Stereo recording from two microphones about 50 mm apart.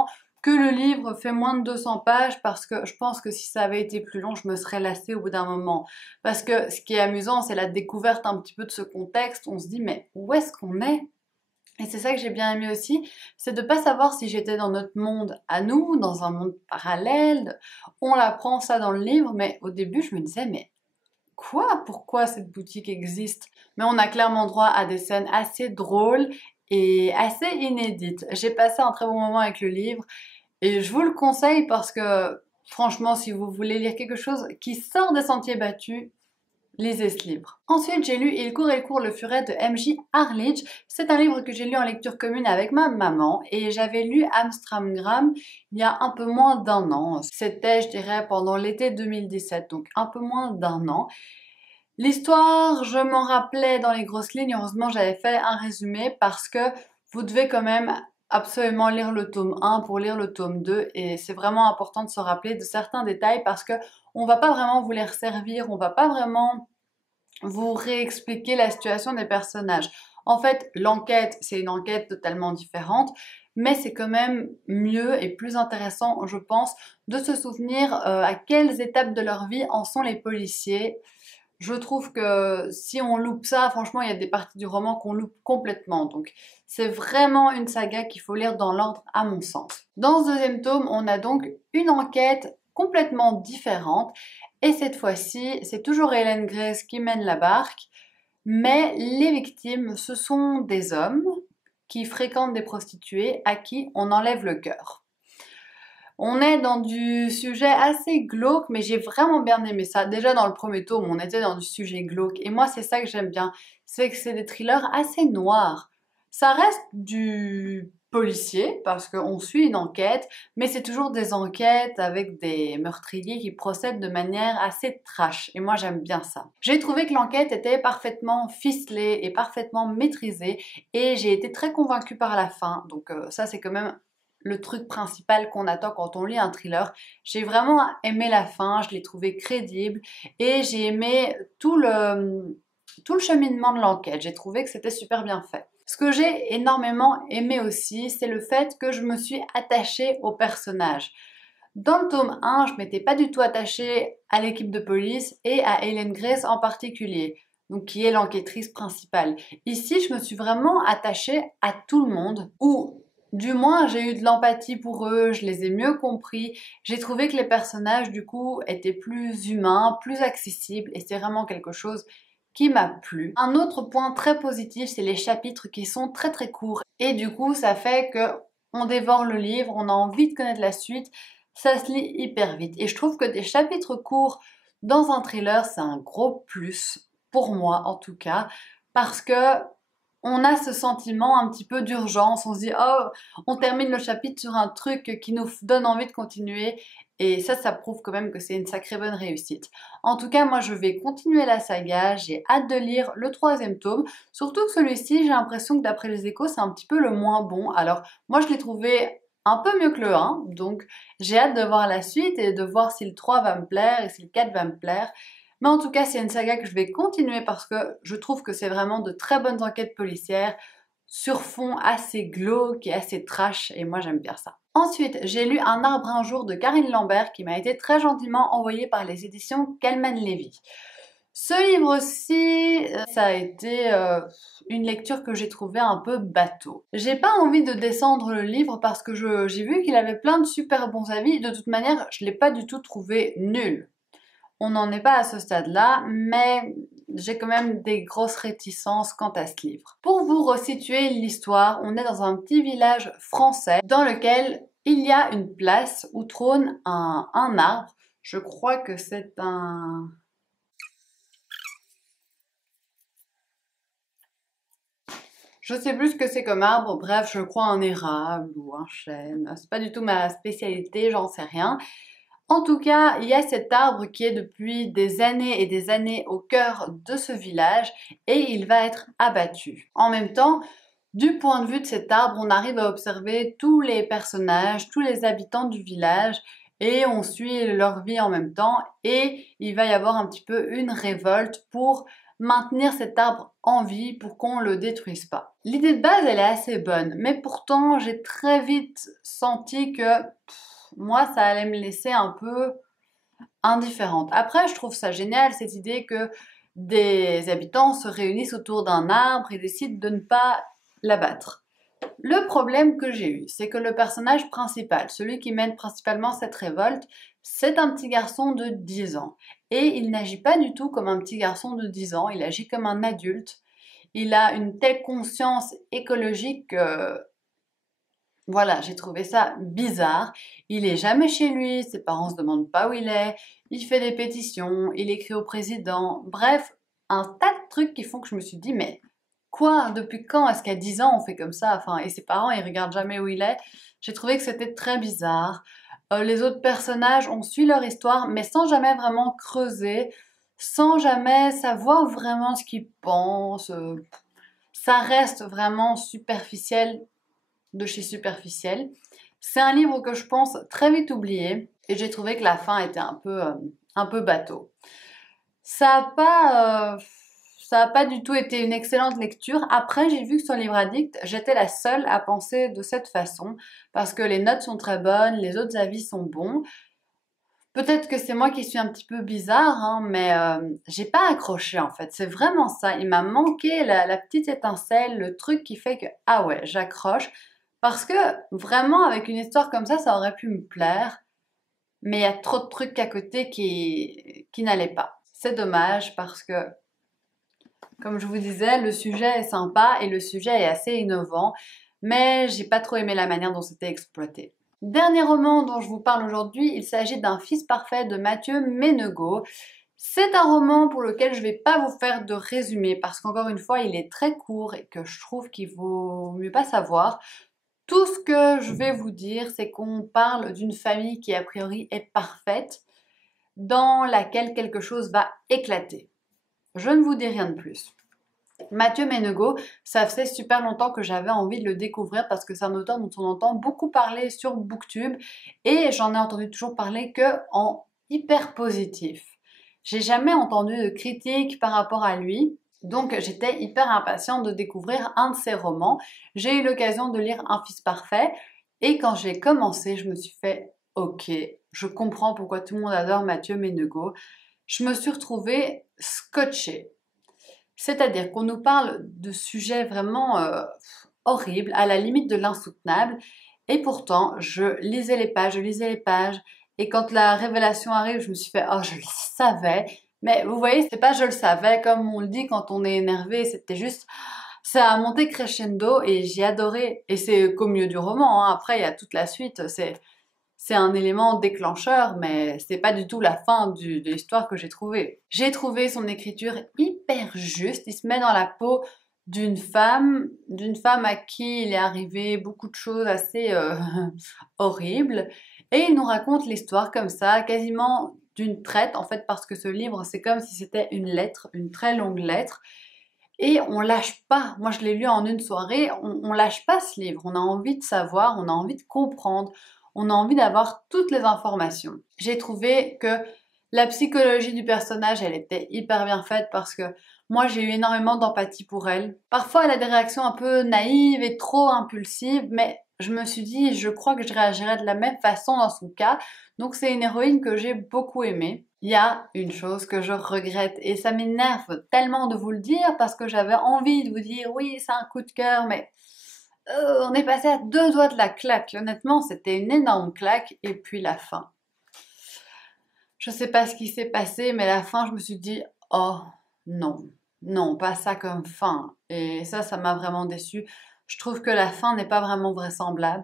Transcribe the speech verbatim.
que le livre fait moins de deux cents pages parce que je pense que si ça avait été plus long, je me serais lassée au bout d'un moment. Parce que ce qui est amusant, c'est la découverte un petit peu de ce contexte. On se dit, mais où est-ce qu'on est ? Et c'est ça que j'ai bien aimé aussi, c'est de ne pas savoir si j'étais dans notre monde à nous, dans un monde parallèle. On apprend ça dans le livre, mais au début, je me disais, mais quoi ? Pourquoi cette boutique existe ? Mais on a clairement droit à des scènes assez drôles et assez inédites. J'ai passé un très bon moment avec le livre et je vous le conseille parce que franchement, si vous voulez lire quelque chose qui sort des sentiers battus, lisez ce livre. Ensuite, j'ai lu Il court et court le furet de M J Arledge. C'est un livre que j'ai lu en lecture commune avec ma maman et j'avais lu Amstramgram il y a un peu moins d'un an. C'était, je dirais, pendant l'été deux mille dix-sept, donc un peu moins d'un an. L'histoire, je m'en rappelais dans les grosses lignes. Heureusement, j'avais fait un résumé parce que vous devez quand même absolument lire le tome un pour lire le tome deux et c'est vraiment important de se rappeler de certains détails parce que on va pas vraiment vous les resservir, on va pas vraiment vous réexpliquer la situation des personnages. En fait, l'enquête, c'est une enquête totalement différente, mais c'est quand même mieux et plus intéressant, je pense, de se souvenir euh, à quelles étapes de leur vie en sont les policiers. Je trouve que si on loupe ça, franchement, il y a des parties du roman qu'on loupe complètement. Donc, c'est vraiment une saga qu'il faut lire dans l'ordre, à mon sens. Dans ce deuxième tome, on a donc une enquête complètement différente. Et cette fois-ci, c'est toujours Hélène Grace qui mène la barque. Mais les victimes, ce sont des hommes qui fréquentent des prostituées à qui on enlève le cœur. On est dans du sujet assez glauque, mais j'ai vraiment bien aimé ça. Déjà dans le premier tome, on était dans du sujet glauque. Et moi, c'est ça que j'aime bien. C'est que c'est des thrillers assez noirs. Ça reste du policier, parce qu'on suit une enquête, mais c'est toujours des enquêtes avec des meurtriers qui procèdent de manière assez trash. Et moi, j'aime bien ça. J'ai trouvé que l'enquête était parfaitement ficelée et parfaitement maîtrisée. Et j'ai été très convaincue par la fin. Donc euh, ça, c'est quand même le truc principal qu'on attend quand on lit un thriller. J'ai vraiment aimé la fin, je l'ai trouvé crédible et j'ai aimé tout le, tout le cheminement de l'enquête. J'ai trouvé que c'était super bien fait. Ce que j'ai énormément aimé aussi, c'est le fait que je me suis attachée au personnage. Dans le tome un, je ne m'étais pas du tout attachée à l'équipe de police et à Hélène Grace en particulier, donc qui est l'enquêtrice principale. Ici, je me suis vraiment attachée à tout le monde, ou du moins, j'ai eu de l'empathie pour eux, je les ai mieux compris. J'ai trouvé que les personnages, du coup, étaient plus humains, plus accessibles et c'est vraiment quelque chose qui m'a plu. Un autre point très positif, c'est les chapitres qui sont très très courts. Et du coup, ça fait que on dévore le livre, on a envie de connaître la suite, ça se lit hyper vite. Et je trouve que des chapitres courts dans un thriller, c'est un gros plus, pour moi en tout cas, parce que on a ce sentiment un petit peu d'urgence, on se dit « Oh, on termine le chapitre sur un truc qui nous donne envie de continuer » et ça, ça prouve quand même que c'est une sacrée bonne réussite. En tout cas, moi je vais continuer la saga, j'ai hâte de lire le troisième tome, surtout que celui-ci, j'ai l'impression que d'après les échos, c'est un petit peu le moins bon. Alors moi je l'ai trouvé un peu mieux que le un, donc j'ai hâte de voir la suite et de voir si le trois va me plaire et si le quatre va me plaire. Mais en tout cas, c'est une saga que je vais continuer parce que je trouve que c'est vraiment de très bonnes enquêtes policières sur fond assez glauque et assez trash et moi j'aime bien ça. Ensuite, j'ai lu Un arbre un jour de Karine Lambert qui m'a été très gentiment envoyé par les éditions Calman Levy. Ce livre-ci, ça a été euh, une lecture que j'ai trouvée un peu bateau. J'ai pas envie de descendre le livre parce que j'ai vu qu'il avait plein de super bons avis. De toute manière, je l'ai pas du tout trouvé nul. On n'en est pas à ce stade-là, mais j'ai quand même des grosses réticences quant à ce livre. Pour vous resituer l'histoire, on est dans un petit village français dans lequel il y a une place où trône un, un arbre. Je crois que c'est un... Je sais plus ce que c'est comme arbre, bref, je crois un érable ou un chêne. C'est pas du tout ma spécialité, j'en sais rien. En tout cas, il y a cet arbre qui est depuis des années et des années au cœur de ce village et il va être abattu. En même temps, Du point de vue de cet arbre, on arrive à observer tous les personnages, tous les habitants du village et on suit leur vie en même temps et il va y avoir un petit peu une révolte pour maintenir cet arbre en vie pour qu'on ne le détruise pas. L'idée de base elle est assez bonne mais pourtant j'ai très vite senti que pff, moi ça allait me laisser un peu indifférente. Après je trouve ça génial cette idée que des habitants se réunissent autour d'un arbre et décident de ne pas l'abattre. Le problème que j'ai eu, c'est que le personnage principal, celui qui mène principalement cette révolte, c'est un petit garçon de dix ans. Et il n'agit pas du tout comme un petit garçon de dix ans, il agit comme un adulte. Il a une telle conscience écologique que... Voilà, j'ai trouvé ça bizarre. Il est jamais chez lui, ses parents se demandent pas où il est, il fait des pétitions, il écrit au président, bref, un tas de trucs qui font que je me suis dit, mais quoi, depuis quand est-ce qu'à dix ans on fait comme ça? Enfin, et ses parents, ils regardent jamais où il est. J'ai trouvé que c'était très bizarre. Euh, les autres personnages, on suit leur histoire, mais sans jamais vraiment creuser, sans jamais savoir vraiment ce qu'ils pensent. Ça reste vraiment superficiel de chez superficiel. C'est un livre que je pense très vite oublié et j'ai trouvé que la fin était un peu, euh, un peu bateau. Ça n'a pas, euh, ça a pas du tout été une excellente lecture. Après, j'ai vu que sur Livre Addict, j'étais la seule à penser de cette façon parce que les notes sont très bonnes, les autres avis sont bons. Peut-être que c'est moi qui suis un petit peu bizarre, hein, mais euh, j'ai pas accroché en fait, c'est vraiment ça. Il m'a manqué la, la petite étincelle, le truc qui fait que, ah ouais, j'accroche. Parce que vraiment, avec une histoire comme ça, ça aurait pu me plaire, mais il y a trop de trucs à côté qui, qui n'allaient pas. C'est dommage parce que, comme je vous disais, le sujet est sympa et le sujet est assez innovant, mais j'ai pas trop aimé la manière dont c'était exploité. Dernier roman dont je vous parle aujourd'hui, il s'agit d'un Fils parfait de Mathieu Ménegaud. C'est un roman pour lequel je ne vais pas vous faire de résumé parce qu'encore une fois, il est très court et que je trouve qu'il vaut mieux pas savoir. Tout ce que je vais vous dire, c'est qu'on parle d'une famille qui a priori est parfaite, dans laquelle quelque chose va éclater. Je ne vous dis rien de plus. Mathieu Ménegaud, ça faisait super longtemps que j'avais envie de le découvrir parce que c'est un auteur dont on entend beaucoup parler sur Booktube et j'en ai entendu toujours parler que en hyper positif. J'ai jamais entendu de critique par rapport à lui, donc j'étais hyper impatiente de découvrir un de ses romans. J'ai eu l'occasion de lire Un Fils parfait et quand j'ai commencé, je me suis fait « Ok, je comprends pourquoi tout le monde adore Mathieu Ménegaud ». Je me suis retrouvée scotchée. C'est-à-dire qu'on nous parle de sujets vraiment euh, horribles, à la limite de l'insoutenable, et pourtant, je lisais les pages, je lisais les pages, et quand la révélation arrive, je me suis fait « Oh, je le savais !» Mais vous voyez, c'est pas « je le savais » comme on le dit quand on est énervé, c'était juste... Ça a monté crescendo, et j'ai adoré, et c'est qu'au milieu du roman, hein. Après il y a toute la suite, c'est un élément déclencheur, mais c'est pas du tout la fin du, de l'histoire que j'ai trouvée. J'ai trouvé son écriture hyper juste, il se met dans la peau d'une femme, d'une femme à qui il est arrivé beaucoup de choses assez euh, horribles, et il nous raconte l'histoire comme ça, quasiment d'une traite, en fait, parce que ce livre, c'est comme si c'était une lettre, une très longue lettre, et on lâche pas. Moi, je l'ai lu en une soirée, on, on lâche pas ce livre, on a envie de savoir, on a envie de comprendre, on a envie d'avoir toutes les informations. J'ai trouvé que la psychologie du personnage, elle était hyper bien faite parce que moi, j'ai eu énormément d'empathie pour elle. Parfois, elle a des réactions un peu naïves et trop impulsives, mais je me suis dit, je crois que je réagirais de la même façon dans son cas. Donc, c'est une héroïne que j'ai beaucoup aimée. Il y a une chose que je regrette et ça m'énerve tellement de vous le dire parce que j'avais envie de vous dire, oui, c'est un coup de cœur, mais... Euh, on est passé à deux doigts de la claque. Honnêtement, c'était une énorme claque. Et puis la fin. Je sais pas ce qui s'est passé, mais la fin, je me suis dit, oh non, non, pas ça comme fin. Et ça, ça m'a vraiment déçue. Je trouve que la fin n'est pas vraiment vraisemblable.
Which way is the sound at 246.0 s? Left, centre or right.
Left.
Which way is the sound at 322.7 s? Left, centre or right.
Centre.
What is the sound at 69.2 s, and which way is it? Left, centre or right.
Speech, centre.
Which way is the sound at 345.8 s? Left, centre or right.
Centre.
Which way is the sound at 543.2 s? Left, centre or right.
Centre.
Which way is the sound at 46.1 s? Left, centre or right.
Centre.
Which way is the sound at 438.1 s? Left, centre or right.
Centre.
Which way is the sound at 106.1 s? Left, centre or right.
Centre.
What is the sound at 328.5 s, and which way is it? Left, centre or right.
A woman's voice, centre.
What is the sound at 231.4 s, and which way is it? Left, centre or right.
A woman's voice, centre.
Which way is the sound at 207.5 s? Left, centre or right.
Centre.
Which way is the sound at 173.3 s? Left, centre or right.
Centre.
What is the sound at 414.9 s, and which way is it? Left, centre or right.
A woman's voice, centre.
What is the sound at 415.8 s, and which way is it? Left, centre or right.
A woman's voice, left.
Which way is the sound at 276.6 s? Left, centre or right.
Centre.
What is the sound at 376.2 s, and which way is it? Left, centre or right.
Speech, left.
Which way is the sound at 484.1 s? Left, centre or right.
Centre.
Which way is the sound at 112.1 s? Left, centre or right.
Left.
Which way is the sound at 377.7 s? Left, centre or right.
Centre.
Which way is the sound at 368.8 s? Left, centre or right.
Centre.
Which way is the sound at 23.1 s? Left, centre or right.
Centre.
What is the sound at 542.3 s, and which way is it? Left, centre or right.
Sneeze, centre.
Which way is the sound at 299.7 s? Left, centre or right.
Centre.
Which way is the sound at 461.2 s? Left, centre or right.
Centre.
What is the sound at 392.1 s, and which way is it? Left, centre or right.
Speech, centre.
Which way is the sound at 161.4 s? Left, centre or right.
Centre.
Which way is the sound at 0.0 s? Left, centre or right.
Centre.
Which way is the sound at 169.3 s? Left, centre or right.
Centre.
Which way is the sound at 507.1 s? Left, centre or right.
Centre.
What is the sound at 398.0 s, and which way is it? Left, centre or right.
Speech, centre.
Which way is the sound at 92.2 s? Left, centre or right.
Centre.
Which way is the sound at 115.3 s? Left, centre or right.
Centre.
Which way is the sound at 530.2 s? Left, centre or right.
Centre.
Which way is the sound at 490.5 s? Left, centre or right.
Centre.